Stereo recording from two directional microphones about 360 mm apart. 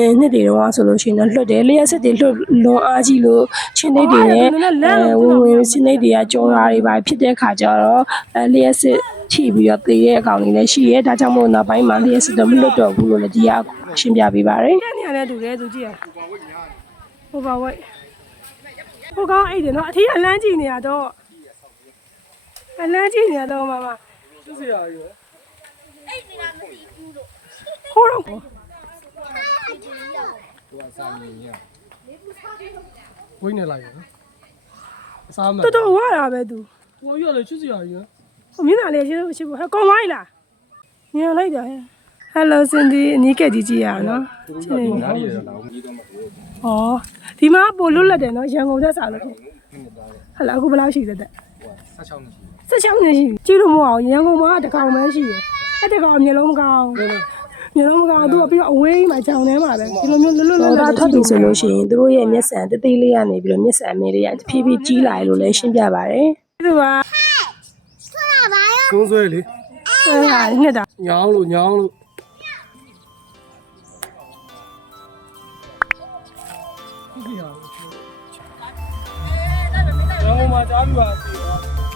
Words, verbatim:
နှစ်တွေတော့ဆိုလို့ရှိရင်လွတ်တယ်လျှက်စစ်တွေလွတ်လွန်အားကြီးလို့ချင်းနေတွေနဲ့ဝင်ဝင်ချင်းနေတွေကကြောတာတွေပါဖြစ်တဲ့ခါကျတော့လျှက်စစ်ထိပြီးတော့သေရဲ့အကောင်တွေလည်းရှိရဲဒါကြောင့်မို့နောက်ပိုင်းမှာလျှက်စစ်တော့မလွတ်တော့ဘူးလို့လည်းဒီကရှင်းပြပေးပါရယ်တဲ့နေရာနဲ့တူတယ်သူကြည့်ရဟိုပါဝိတ်ဟိုကောင်းအိတ်တယ်နော်အထီးအလန်းကြည့်နေရတော့အလန်းကြည့်နေရတော့မမစစ်စရာကြီးအိတ်နေတာမသိဘူးလို့ဟိုတော့ဟိုအစားနေရဝိနေလိုက်ရနော်အစားမတော်တော်ဝါတာပဲသူဟိုရလေစစ်စရာကြီးဟိုမျက်နှာလေးရှိလို့ရှိဖို့ဟဲ့ကောင်းဝိုင်းလားမြင်လိုက်တာဟဲ့ Hello Cindy အနီးကကြီးကြီးရနော်ချင်းနေနားရတော့တော့ကြီးတော့မဟုတ်ဘူးဩဒီမှာပို့လွတ်လက်တယ်နော်ရန်ကုန်သက်စာလို့ဟဲ့လားအခုဘယ်လောက်ရှိလဲတဲ့ဟို16နှစ်ရှိ16နှစ်ရှိကြည့်လို့မဟုတ်အောင်ရန်ကုန်မှာတကောင်ပဲရှိတယ်အဲ့တကောင်မျိုးလုံးမကောင်းမျိုးလုံးမကောင်းသူကပြီးတော့အဝေးမှာကြောင်ထဲမှာပဲဒီလိုမျိုးလွတ်လွတ်လပ်လပ်ထွက်ပြီးဆိုလို့ရှိရင်သူတို့ရဲ့မျက်စံတသေးလေးကနေပြီးတော့မျက်စံအမဲလေးကတဖြည်းဖြည်းကြီးလာလို့လည်းရှင်းပြပါတယ်သူကဆွဲတာပါရောကုန်းဆွဲလေဆွဲတာနှစ်တာညောင်းလို့ညောင်းလို့ဒီဟာရောမကြားပြပါစေ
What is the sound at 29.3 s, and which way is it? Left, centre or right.
Children playing, left.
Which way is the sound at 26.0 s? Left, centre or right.
Right.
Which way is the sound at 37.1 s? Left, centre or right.
Left.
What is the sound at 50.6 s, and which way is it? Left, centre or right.
Speech, centre.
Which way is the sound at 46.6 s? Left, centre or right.
Centre.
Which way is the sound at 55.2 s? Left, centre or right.
Right.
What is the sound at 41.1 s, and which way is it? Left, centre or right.
Speech, centre.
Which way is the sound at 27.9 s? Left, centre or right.
Centre.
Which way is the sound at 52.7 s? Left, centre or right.
Centre.